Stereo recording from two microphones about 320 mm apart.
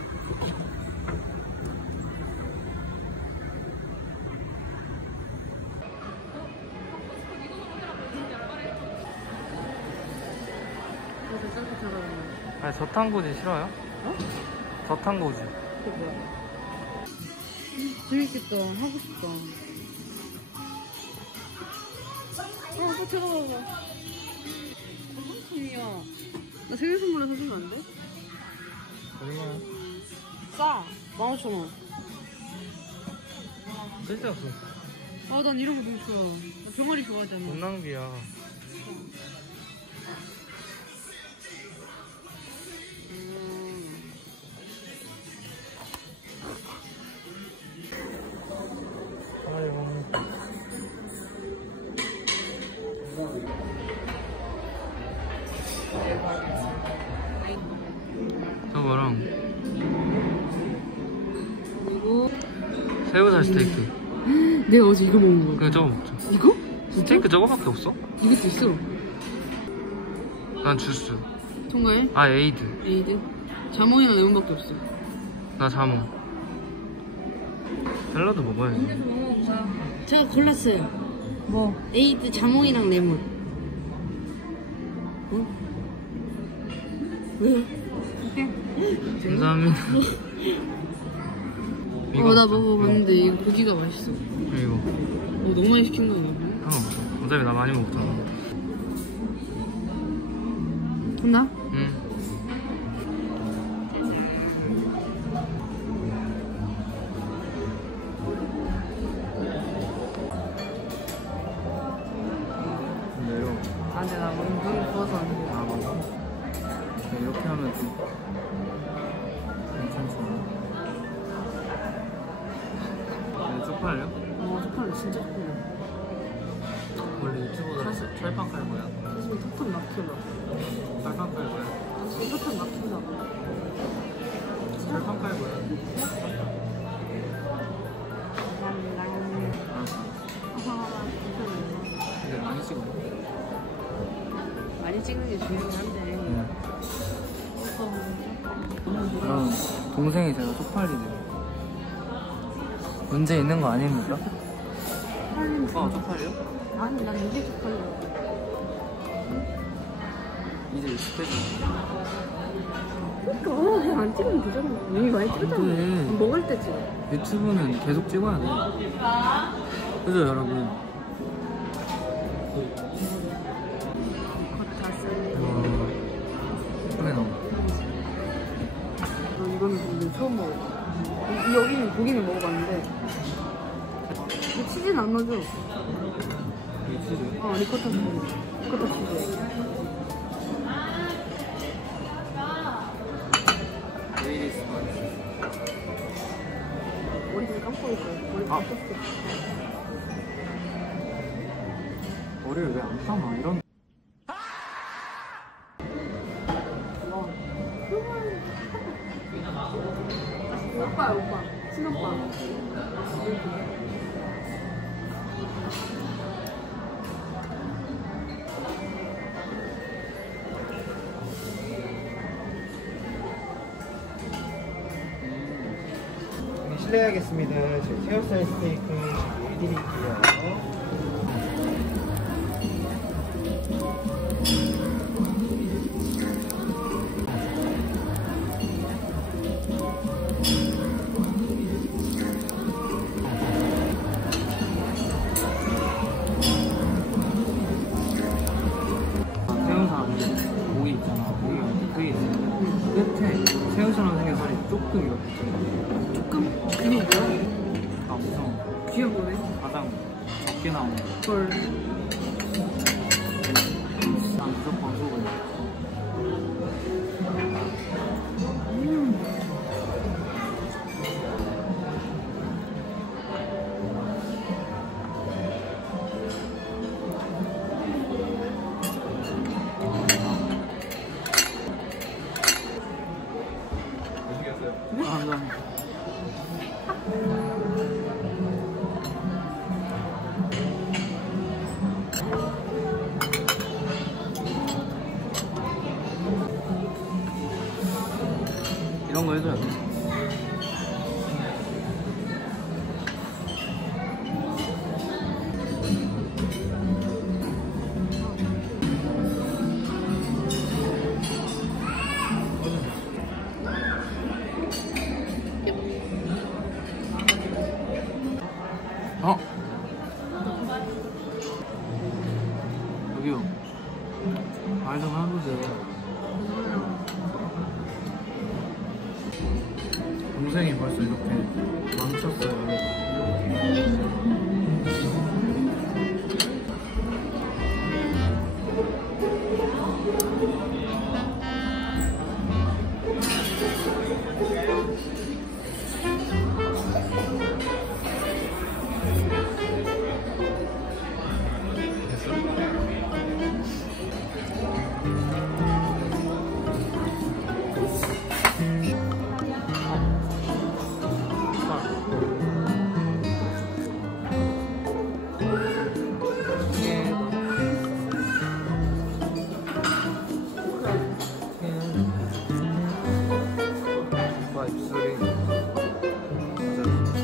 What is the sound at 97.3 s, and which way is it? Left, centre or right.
Speech, centre.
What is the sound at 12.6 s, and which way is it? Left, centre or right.
Speech, centre.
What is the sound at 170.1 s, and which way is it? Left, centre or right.
Speech, centre.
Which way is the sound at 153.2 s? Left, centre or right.
Centre.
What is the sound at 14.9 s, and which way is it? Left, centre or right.
Speech, centre.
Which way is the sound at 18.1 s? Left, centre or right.
Right.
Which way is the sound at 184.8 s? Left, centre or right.
Centre.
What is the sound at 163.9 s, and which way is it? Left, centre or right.
Speech, centre.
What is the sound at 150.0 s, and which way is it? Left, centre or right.
Speech, centre.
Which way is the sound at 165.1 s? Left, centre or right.
Centre.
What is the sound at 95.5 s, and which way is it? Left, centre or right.
Speech, centre.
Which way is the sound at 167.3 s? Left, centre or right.
Centre.